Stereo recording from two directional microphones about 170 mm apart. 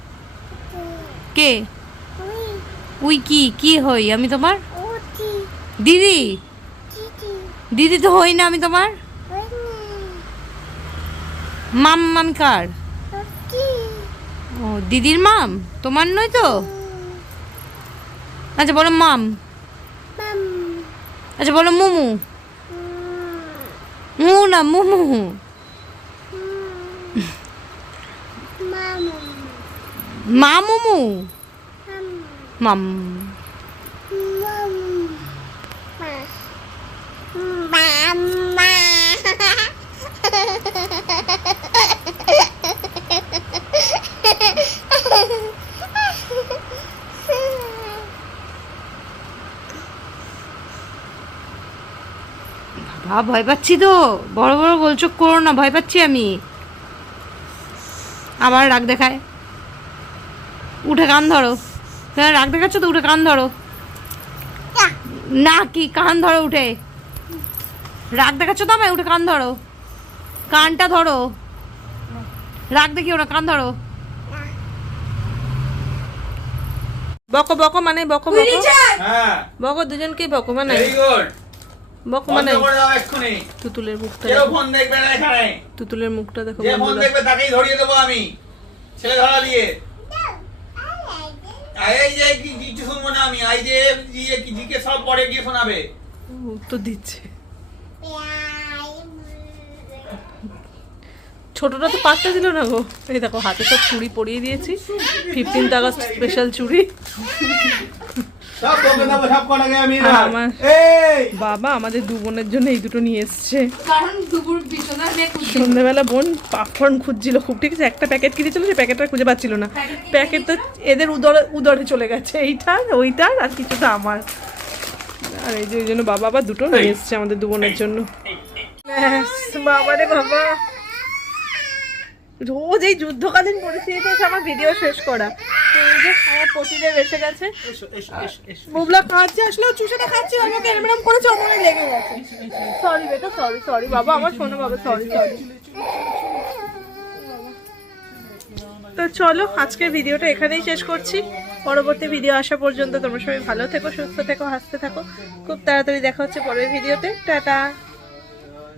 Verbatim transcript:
কে? ওই কি কি হই আমি তোমার? দিদি। দিদি তো হই না আমি তোমার। মাম মাম কার? ও দিদির মাম, তোমার নয় তো? আচ্ছা বলো মাম। আচ্ছা বলো মুমু। মু না মুমু। মা মুমু। মাম। বাবা ভয় পাচ্ছি তো, বড় বড় গোলচোখ করো না, ভয় পাচ্ছি আমি। আবার রাগ দেখায়, উঠে কান ধরো। হ্যাঁ রাগ দেখাচ্ছ তো, উঠে কান ধরো। না কি কান ধরো, উঠে রাগ দেখাচ্ছ তো আমায়, উঠে কান ধরো, কানটা ধরো। রাগ দেখিও না, কান ধরো। বকো বকো মানে বকো বকো, হ্যাঁ বকো, দুজনকেই বকো মানে। Very good. বকো মানে এক্ষুনি তুতুলের মুখটা, কেউ ফোন দেখবে না এখানে। তুতুলের মুখটা দেখো, যে ফোন দেখবে তাকেই ধরিয়ে দেব আমি, ছেলে ধরা দিয়ে। এই যে কিছু শুনবো না আমি, আই যে জিকে সব পরে গিয়ে শোনাবে। উত্তর দিচ্ছে। ছোটটা তো পাত্তা দিল না গো। এই দেখো হাতে সব চুড়ি পরিয়ে দিয়েছি, ফিফটিন্থ আগস্ট স্পেশাল চুড়ি। বাবা আমাদের দু বোনের জন্য এই দুটো নিয়ে এসছে, সন্ধ্যাবেলা বোন পপকর্ন খুঁজছিল খুব, ঠিক আছে, একটা প্যাকেট কিনেছিল, সে প্যাকেটটা খুঁজে পাচ্ছিল না। প্যাকেট তো এদের উদরে উদরে চলে গেছে, এইটার ওইটার আর কিছুটা আমার। আর এই যে ওই জন্য বাবা আবার দুটো নিয়ে এসছে আমাদের দু বোনের জন্য। বাবা রে বাবা, রোজ এই যুদ্ধকালীন পরিস্থিতিতে এসে আমার ভিডিও শেষ করা। এই যে আমার পতিদেব এসে গেছে, বুবলা খাচ্ছে, আসলে চুষেটা খাচ্ছে, আমাকে এরকম করেছে, আমার লেগে গেছে। সরি বেটা, সরি সরি বাবা, আমার শোনো বাবা, সরি সরি। তো চলো আজকের ভিডিওটা এখানেই শেষ করছি। পরবর্তী ভিডিও আসা পর্যন্ত তোমরা সবাই ভালো থেকো, সুস্থ থেকো, হাসতে থাকো। খুব তাড়াতাড়ি দেখা হচ্ছে পরের ভিডিওতে। টাটা।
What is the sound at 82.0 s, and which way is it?
Speech, 5° left (ahead or behind).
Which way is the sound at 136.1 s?
20° left (ahead or behind).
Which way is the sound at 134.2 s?
5° left (ahead or behind).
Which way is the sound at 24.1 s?
Centre (ahead or behind).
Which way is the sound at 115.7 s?
5° right (ahead or behind).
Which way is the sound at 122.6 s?
10° left (ahead or behind).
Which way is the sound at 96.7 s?
Centre (ahead or behind).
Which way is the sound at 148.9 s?
5° left (ahead or behind).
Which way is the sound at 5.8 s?
5° right (ahead or behind).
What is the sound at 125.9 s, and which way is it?
Speech, centre (ahead or behind).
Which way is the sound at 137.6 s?
40° left (ahead or behind).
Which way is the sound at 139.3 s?
40° left (ahead or behind).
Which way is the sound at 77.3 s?
Centre (ahead or behind).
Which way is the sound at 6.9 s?
10° left (ahead or behind).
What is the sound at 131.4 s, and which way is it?
Baby cry, 50° right (ahead or behind).